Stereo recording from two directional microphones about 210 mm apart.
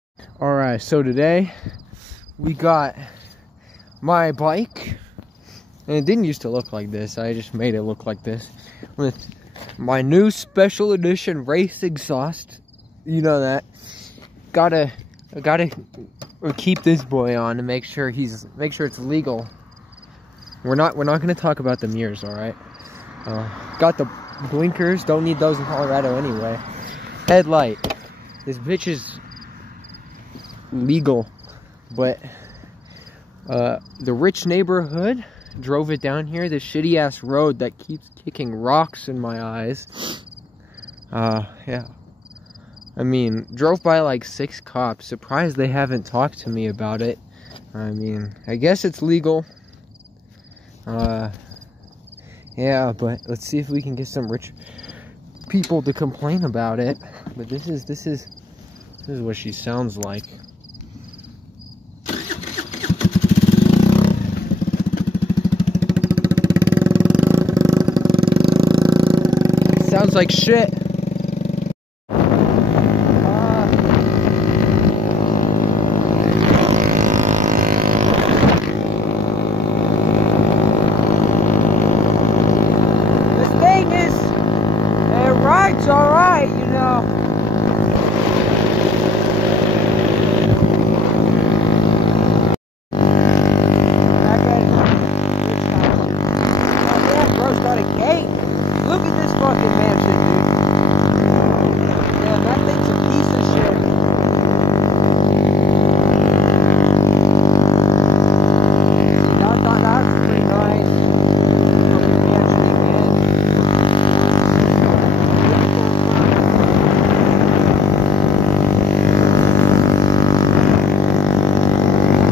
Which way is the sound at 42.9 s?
5° right (ahead or behind).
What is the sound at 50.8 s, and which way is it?
Speech, centre (ahead or behind).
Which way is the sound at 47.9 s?
5° left (ahead or behind).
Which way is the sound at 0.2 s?
Centre (ahead or behind).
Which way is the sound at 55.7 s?
15° right (ahead or behind).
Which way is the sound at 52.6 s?
10° right (ahead or behind).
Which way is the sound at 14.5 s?
10° left (ahead or behind).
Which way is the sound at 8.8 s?
25° left (ahead or behind).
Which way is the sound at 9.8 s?
Centre (ahead or behind).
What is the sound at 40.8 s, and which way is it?
Cricket, 10° right (ahead or behind).